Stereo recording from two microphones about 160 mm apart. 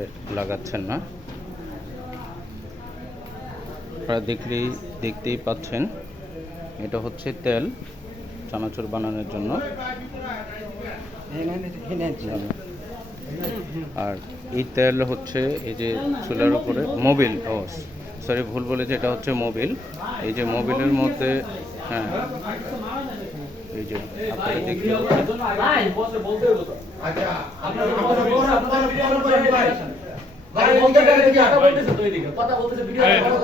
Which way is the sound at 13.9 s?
15° right (ahead or behind).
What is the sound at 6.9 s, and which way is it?
Speech, 10° right (ahead or behind).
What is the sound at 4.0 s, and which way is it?
Speech, 25° right (ahead or behind).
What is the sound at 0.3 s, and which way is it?
Speech, 15° right (ahead or behind).